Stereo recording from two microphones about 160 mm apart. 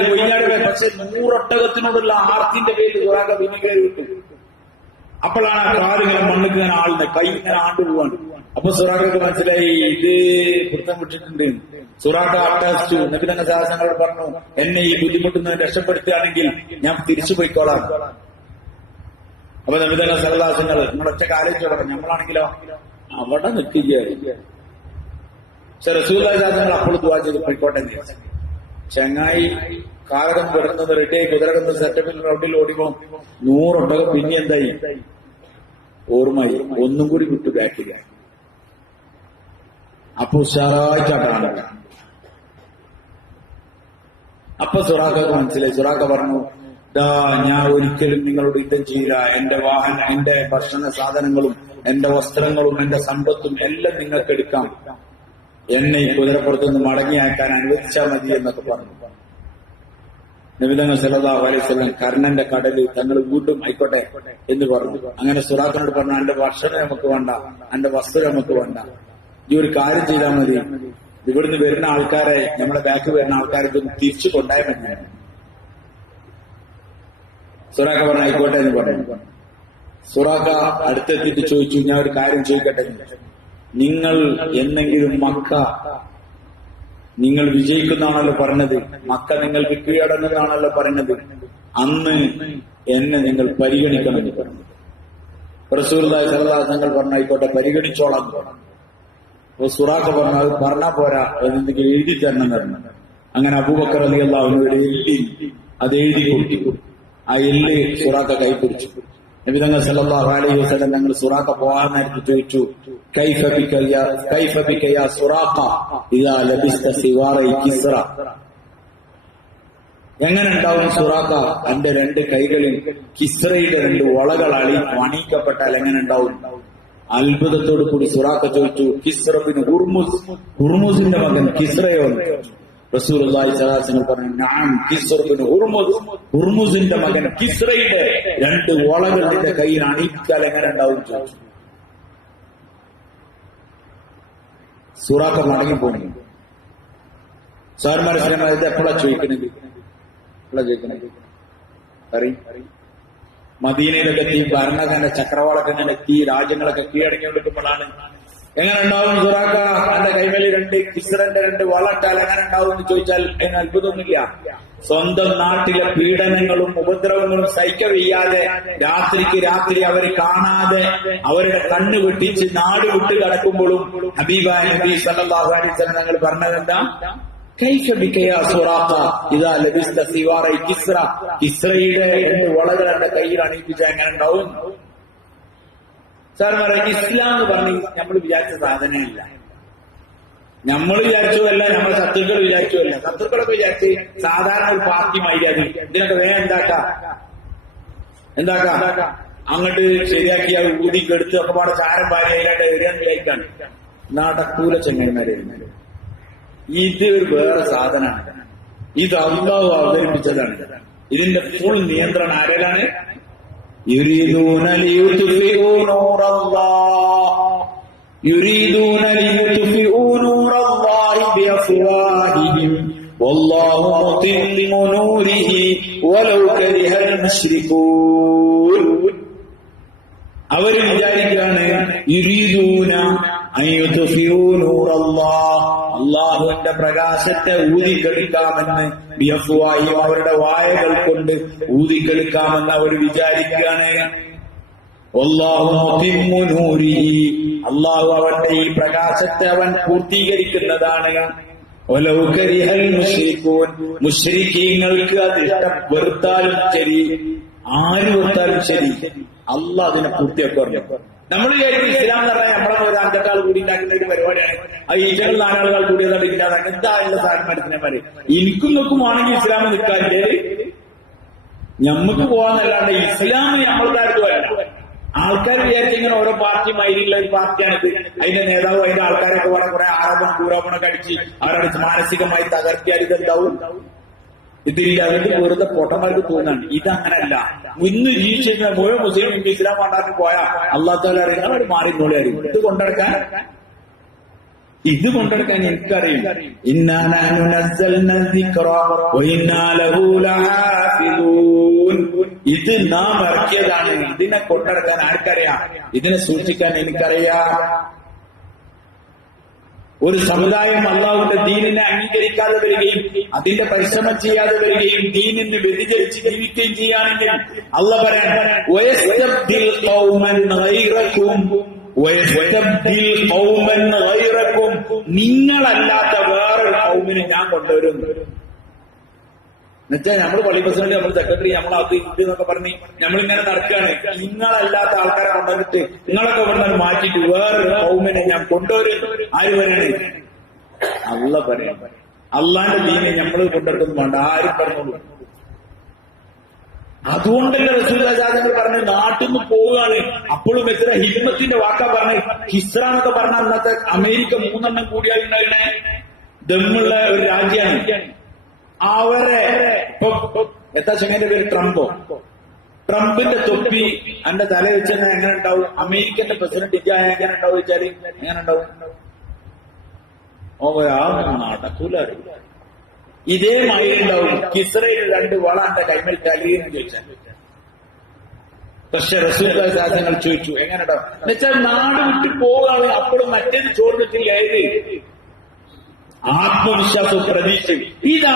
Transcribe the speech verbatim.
കൊയ്യാടുകൾ. പക്ഷെ നൂറൊട്ടകത്തിനോടുള്ള ആർത്തിന്റെ പേരിൽ കുറെ പിന്നെ കയറി വിട്ടു. അപ്പോഴാണ് ആ കാലിങ്ങനെ മണ്ണിക്ക് ഇങ്ങനെ ആളുന്നത്, കൈ ഇങ്ങനെ ആണ്ടു പോവാണ്. അപ്പൊ സുറാഖക്ക് മനസ്സിലായി ഇത് കുറ്റം വിട്ടിട്ടുണ്ട്. സുറാഖ അട്ടഹസിച്ചു. നബി തങ്ങളുടെ സാഹസങ്ങളോട് പറഞ്ഞു, എന്നെ ഈ ബുദ്ധിമുട്ടുന്ന രക്ഷപ്പെടുത്തുകയാണെങ്കിൽ ഞാൻ തിരിച്ചു പോയിക്കോളാം. അപ്പൊ നബി തങ്ങളുടെ സഹവാസങ്ങൾ നമ്മളൊറ്റ കാലിച്ചു തുടങ്ങും. നമ്മളാണെങ്കിലോ അവിടെ നിൽക്കുകയായിരുന്നു. പക്ഷെ റസൂലുള്ളാഹി സാഹസങ്ങൾ അപ്പോൾ ദുആ ചെയ്ത് പോയിക്കോട്ടെ. ചങ്ങായി കാലകം പിറന്നത് റെഡിയായി കുതിരകുന്ന സെറ്റപ്പിൽ റൗണ്ടിൽ ഓടിപ്പോ നൂറുണ്ടോ. പിന്നെ എന്തായി ഓർമ്മയി ഒന്നും കൂടി വിട്ടു ബാക്കില്ല. അപ്പൊ ഉഷാറായിട്ടാണ്. അപ്പൊ സുറാഖക്ക് മനസ്സിലായി. സുറാഖ പറഞ്ഞു, ഡാ ഞാൻ ഒരിക്കലും നിങ്ങളോട് യുദ്ധം ചെയ്യില്ല. എന്റെ വാഹന എന്റെ ഭക്ഷണ സാധനങ്ങളും എന്റെ വസ്ത്രങ്ങളും എന്റെ സമ്പത്തും എല്ലാം നിങ്ങൾക്ക് എടുക്കാം. എന്നെ ഈ കുതിരപ്പുറത്തുനിന്ന് മടങ്ങിയാക്കാൻ അനുവദിച്ചാൽ മതി എന്നൊക്കെ പറഞ്ഞു. നബി തങ്ങൾ സല്ലല്ലാഹു അലൈഹി വസല്ലം കർണന്റെ കടല് തങ്ങൾ വീണ്ടും ആയിക്കോട്ടെ എന്ന് പറഞ്ഞു. അങ്ങനെ സുറാഖിനോട് പറഞ്ഞു, എന്റെ ഭക്ഷണം നമുക്ക് വേണ്ട, എന്റെ വസ്ത്രം നമുക്ക് വേണ്ട, ഈ ഒരു കാര്യം ചെയ്താൽ മതി. ഇവിടുന്ന് വരുന്ന ആൾക്കാരെ, നമ്മളെ ബാക്ക് വരുന്ന ആൾക്കാരെ ഇതൊന്ന് തിരിച്ചു കൊണ്ടായ മതി. സുറാഖ പറഞ്ഞു ആയിക്കോട്ടെ എന്ന് പറഞ്ഞു. സുറാഖ അടുത്തെത്തിയിട്ട് ചോദിച്ചു, ഞാൻ ഒരു കാര്യം ചോദിക്കട്ടെ, നിങ്ങൾ എന്നെങ്കിലും മക്ക നിങ്ങൾ വിജയിക്കുന്നതാണല്ലോ പറഞ്ഞത്, മക്ക നിങ്ങൾക്ക് കീഴടങ്ങുന്നതാണല്ലോ പറഞ്ഞത്, അന്ന് എന്നെ നിങ്ങൾ പരിഗണിക്കണമെന്ന് പറഞ്ഞു. റസൂലുള്ളാഹി സ്വല്ലല്ലാഹു അലൈഹി വസല്ലം പറഞ്ഞു ആയിക്കോട്ടെ പരിഗണിച്ചോളാം പറഞ്ഞു. അപ്പൊ സുറാഖ പറഞ്ഞു അത് പറഞ്ഞാ പോരാ, എന്തെങ്കിലും എഴുതി തരണം പറഞ്ഞു. അങ്ങനെ അബൂബക്കർ റളിയല്ലാഹു അൻഹു എഴുതി അത് എഴുതി കൊടുത്തു. ആ എല്ല് സുറാഖ കൈപിടിച്ചു. നബി തങ്ങൾ സല്ലല്ലാഹു അലൈഹി വസല്ലം ഞങ്ങൾ സുറാഖ പോകാൻ നേരത്തെ ചോദിച്ചു, കൈഫ ബിക യാ കൈഫ ബിക യാ സുറാഖ ഇദാ ലബിസ്ത സിവാറൈ കിസ്റ, എങ്ങനെ ഉണ്ടാവും സുറാഖ എന്റെ രണ്ട് കൈകളിൽ കിസ്റയുടെ രണ്ട് വളകൾ അളി അണിയിക്കപ്പെട്ടാൽ എങ്ങനെ ഉണ്ടാവും? അത്ഭുതത്തോടു കൂടി സുറാഖ ചോദിച്ചു, കിസ്റ ബിൻ ഹുർമുസ്, ഹുർമുസിന്റെ മകൻ കിസ്റയോ? റസൂലുള്ളാഹി സ്വല്ലല്ലാഹു അലൈഹി വസല്ലം പറഞ്ഞു, നഅം കിസ്റ ബിൻ ഹുർമുസ്, ഹുർമുസിന്റെ മകൻ കിസ്റയുടെ രണ്ട് വളകൾ നിന്റെ കയ്യിൽ അണിയിച്ചാൽ എങ്ങനെ ഉണ്ടാവും ചോദിച്ചു. സുറാഖ മടങ്ങിപ്പോയി. സാർമാരെ ഇത് എപ്പോഴാ ചോദിക്കണെങ്കിൽ എപ്പോഴാ ചോദിക്കണെങ്കിൽ അറിയും. മദീനയിലൊക്കെ എത്തി, ഭരണഘടന ചക്രവാളൊക്കെ ഇങ്ങനെ എത്തി, രാജ്യങ്ങളൊക്കെ കീഴടങ്ങി കൊടുക്കുമ്പോഴാണ് എങ്ങനെ ഉണ്ടാവും സുറാഖ എന്റെ കൈമേലി രണ്ട് കിസ്റന്റെ രണ്ട് വളട്ടാൽ എങ്ങനെ ഉണ്ടാവും എന്ന് ചോദിച്ചാൽ അതിന് അത്ഭുതമൊന്നുമില്ല. സ്വന്തം നാട്ടിലെ പീഡനങ്ങളും ഉപദ്രവങ്ങളും സഹിക്കവയ്യാതെ രാത്രിക്ക് രാത്രി അവർ കാണാതെ അവരുടെ കണ്ണ് വെട്ടിച്ച് നാട് വിട്ട് കടക്കുമ്പോഴും ഹബീബായ നബി സല്ലല്ലാഹു അലൈഹി വസല്ലം ഞങ്ങൾ പറഞ്ഞതെന്താ? കൈഫ ബിക യാ സുറാഖ ഇദാ ലബിസ്ത സിവാറൈ കിസ്റ, കിസ്റയുടെ രണ്ട് വളകൾ എന്റെ കയ്യിൽ അണിയിപ്പിച്ചാൽ എങ്ങനെ ഉണ്ടാവും? സാർ പറയാം, ഇസ്ലാം എന്ന് പറഞ്ഞ് നമ്മൾ വിചാരിച്ച സാധനമില്ല. നമ്മൾ വിചാരിച്ചതല്ല, നമ്മൾ ശത്രുക്കൾ വിചാരിച്ചതല്ല. ശത്രുക്കളൊക്കെ വിചാരിച്ച് സാധാരണ ഒരു പാർട്ടി മാതിരി ഇതിനൊക്കെ വേഗം എന്താക്കാം എന്താക്കാം അങ്ങോട്ട് ശരിയാക്കി അത് ഊതി കെടുത്ത് ഒക്കെ പാടെ ചാരം ഭാര്യയിലായിട്ട് വരികയെന്ന് വിചാരിക്കാണ്. നടക്കൂല ചെങ്ങന്മാരെ. ഇത് വേറെ സാധനമാണ്. ഇത് അല്ലാഹു അവതരിപ്പിച്ചതാണ്. ഇതിന്റെ ഫുൾ നിയന്ത്രണം ആരെയാണ്? യുരീദൂന ലിയുത്ഫിഉ നൂറല്ലാഹ് യുരീദൂന ലിയുത്ഫിഉ നൂറല്ലാഹി ബിഅഫ്വാഹിഹിം വല്ലാഹു മുതിമ്മു നൂരിഹി വലൗ കരിഹൽ മുശ്രികൂൻ. അവര് വിചാരിക്കുകയാണ് യുരീദൂന അൻ യുത്ഫിഉ നൂറല്ലാഹ്, അല്ലാഹുവിന്റെ പ്രകാശത്തെ ഊതിക്കെടുക്കാമെന്ന്, ബിഅഫ്വാഹിഹിം അവരുടെ വായകൾ കൊണ്ട് ഊതിക്കെടുക്കാമെന്ന് അവർ വിചാരിക്കുകയാണ്. വല്ലാഹു മുതിമ്മു നൂരിഹി, അല്ലാഹു അവന്റെ ഈ പ്രകാശത്തെ അവൻ പൂർത്തീകരിക്കുന്നതാണ്. വലൗ കരിഹൽ മുശ്രികൂൻ, മുശ്രിക്കീങ്ങൾക്ക് അത് ഇഷ്ടം വെറുത്താലും ശരി, ആര് വെറുത്താലും ശരി, അല്ലാഹ് അതിനെ പൂർത്തിയാക്കുക. നമ്മൾ വിചാരിക്കും ഇസ്ലാം എന്ന് പറഞ്ഞാൽ നമ്മളെ ഒരു അഞ്ചെട്ടാൾ കൂടി ഉണ്ടാക്കുന്ന ഒരു പരിപാടിയാണ്. അത് ഈച്ചകൾ നാലാളുകൾ കൂടിയതാണ് ഇല്ലാതെ എന്തായുള്ള സാധനം മനസ്സിനെ പറയും. എനിക്കും നോക്കും ആണെങ്കിൽ ഇസ്ലാം നിൽക്കാറില്ലേ, ഞമ്മക്ക് പോവാന്നല്ലാണ്ട് ഇസ്ലാം നമ്മൾക്കാർക്കുമല്ല. ആൾക്കാർ വിചാരിച്ച ഇങ്ങനെ ഓരോ പാർട്ടിയുമായിട്ടുള്ള ഒരു പാർട്ടിയാണിത്, അതിന്റെ നേതാവ് അതിന്റെ ആൾക്കാരൊക്കെ വേണം കുറെ ആരോപണം കൂരോപണമൊക്കെ അടിച്ച് അവരുടെ മാനസികമായി തകർത്തിയാൽ ഇതെന്താവും? ഇതില്ല. അതിന്റെ വെറുതെ പൊട്ടന്മാർക്ക് തോന്നാണ്. ഇതങ്ങനല്ല. ഇന്ന് ജീവിച്ചിരുന്ന മുഴുവൻ മുസ്ലിം ഇസ്ലാം കൊണ്ടാക്കി പോയാ അല്ലാഹു തആല അറിയാം അവർ മാറിന്നോളി അറിയും. ഇത് കൊണ്ടെടുക്കാൻ ഇത് കൊണ്ടെടുക്കാൻ എനിക്കറിയും. ഇന്നാ നഹ്നു നസ്സൽനാ ദിക്റ വ ഇന്നാ ലഹു ലഹാഫിദൂൻ. ഇത് നാം ഇറക്കിയതാണ്. ഇതിനെ കൊണ്ടെടുക്കാൻ ആർക്കറിയാം? ഇതിനെ സൂക്ഷിക്കാൻ എനിക്കറിയാം. ഒരു സമുദായം അല്ലാഹുവിന്റെ ദീനിനെ അംഗീകരിക്കാതെ വരികയും അതിന്റെ പരിശ്രമം ചെയ്യാതെ വരികയും ദീനിന് വ്യതിചരിച്ച് ജീവിക്കുകയും ചെയ്യുകയാണെങ്കിൽ അല്ലാഹു പറയാൻ വയസ്തബ്ദിൽ ഖൗമൻ ഗൈറകും വയസ്തബ്ദിൽ ഖൗമൻ ഗൈറകും, നിങ്ങളല്ലാത്ത വേറൊരു ഖൗമിനെ ഞാൻ കൊണ്ടുവരും. എന്നുവെച്ചാൽ നമ്മൾ പള്ളി പ്രസിഡന്റ്, നമ്മൾ സെക്രട്ടറി, നമ്മൾ അത് ഇത് എന്നൊക്കെ പറഞ്ഞ് നമ്മളിങ്ങനെ നടക്കുകയാണ്. നിങ്ങളല്ലാത്ത ആൾക്കാരെ കൊണ്ടുവന്നിട്ട് നിങ്ങളൊക്കെ ഇവിടെ മാറ്റിയിട്ട് വേറൊരു ഖൗമിനെ ഞാൻ കൊണ്ടുവരും. ആര് പറയണേ? അല്ലാഹ് പറയും. അള്ളാന്റെ ദീനെ നമ്മൾ കൊണ്ടെടുക്കുന്നു വേണ്ട, ആരും പറഞ്ഞോളൂ. അതുകൊണ്ടല്ലേ റസൂലുള്ളാഹി പറഞ്ഞു നാട്ടിൽ നിന്ന് പോവുകയാണ്. അപ്പോഴും എത്ര ഹിക്മത്തിന്റെ വാക്കാ പറഞ്ഞേ. ഹിസ്ര എന്നൊക്കെ പറഞ്ഞ അന്നത്തെ അമേരിക്ക മൂന്നെണ്ണം കൂടിയായിട്ടുണ്ടായിരുന്നേ ദമ്മുള്ള ഒരു രാജ്യമാണ്. അവരെ ഇപ്പൊ എത്താ ചെങ്ങന്റെ പേര് ട്രംപോ, ട്രംപിന്റെ തൊപ്പി എന്റെ തല വെച്ചാൽ എങ്ങനെ ഉണ്ടാവും? അമേരിക്കന്റെ പ്രസിഡന്റ് ഇന്ത്യ എങ്ങനെ ഉണ്ടാവും വെച്ചാല് എങ്ങനെ ഉണ്ടാവും? ഓ ആ നടക്കൂല. ഇതേ മഴ ഉണ്ടാവും. കിസ്രയിൽ രണ്ട് വള എന്റെ കൈമേൽ കലിയെന്ന് ചോദിച്ചാൽ. പക്ഷെ റസൂലുള്ളാഹി സാധനങ്ങൾ ചോദിച്ചു എങ്ങനെ ഉണ്ടാവും എന്നുവെച്ചാൽ നാട് വിട്ട് പോവുകയാണ്. അപ്പോഴും മറ്റേത് ചോർന്നിട്ടില്ല. ആത്മവിശ്വാസവും പ്രതീക്ഷയും ഇതാണ്.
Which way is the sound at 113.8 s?
25° left (ahead or behind).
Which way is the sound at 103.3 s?
30° left (ahead or behind).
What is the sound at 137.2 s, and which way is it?
A man's voice, 30° left (ahead or behind).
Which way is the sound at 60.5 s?
30° left (ahead or behind).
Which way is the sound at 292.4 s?
30° left (ahead or behind).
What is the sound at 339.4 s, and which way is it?
A man's voice, 35° left (ahead or behind).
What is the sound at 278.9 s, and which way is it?
A man's voice, 45° left (ahead or behind).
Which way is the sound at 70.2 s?
35° left (ahead or behind).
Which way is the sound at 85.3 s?
30° left (ahead or behind).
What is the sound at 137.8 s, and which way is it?
A man's voice, 45° left (ahead or behind).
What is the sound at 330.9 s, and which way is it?
A man's voice, 40° left (ahead or behind).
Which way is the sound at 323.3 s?
50° left (ahead or behind).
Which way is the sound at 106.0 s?
40° left (ahead or behind).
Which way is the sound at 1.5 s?
50° left (ahead or behind).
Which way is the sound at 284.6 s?
30° left (ahead or behind).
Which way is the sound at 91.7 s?
50° left (ahead or behind).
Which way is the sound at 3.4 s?
30° left (ahead or behind).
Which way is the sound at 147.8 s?
35° left (ahead or behind).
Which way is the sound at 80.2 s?
25° left (ahead or behind).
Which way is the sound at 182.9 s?
35° left (ahead or behind).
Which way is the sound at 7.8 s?
45° left (ahead or behind).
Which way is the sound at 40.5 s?
30° left (ahead or behind).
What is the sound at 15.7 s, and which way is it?
A man's voice, 40° left (ahead or behind).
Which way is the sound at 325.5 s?
45° left (ahead or behind).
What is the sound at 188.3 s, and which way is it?
A man's voice, 35° left (ahead or behind).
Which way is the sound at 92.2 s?
25° left (ahead or behind).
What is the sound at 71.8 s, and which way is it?
A man's voice, 45° left (ahead or behind).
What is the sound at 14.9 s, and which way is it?
A man's voice, 25° left (ahead or behind).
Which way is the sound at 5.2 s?
35° left (ahead or behind).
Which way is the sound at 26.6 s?
35° left (ahead or behind).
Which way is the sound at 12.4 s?
30° left (ahead or behind).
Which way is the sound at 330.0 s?
45° left (ahead or behind).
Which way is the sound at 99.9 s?
35° left (ahead or behind).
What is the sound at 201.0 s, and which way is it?
A man's voice, 45° left (ahead or behind).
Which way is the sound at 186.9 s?
30° left (ahead or behind).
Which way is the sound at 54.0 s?
30° left (ahead or behind).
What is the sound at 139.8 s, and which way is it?
A man's voice, 30° left (ahead or behind).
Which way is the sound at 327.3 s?
50° left (ahead or behind).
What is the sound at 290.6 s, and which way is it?
A man's voice, 30° left (ahead or behind).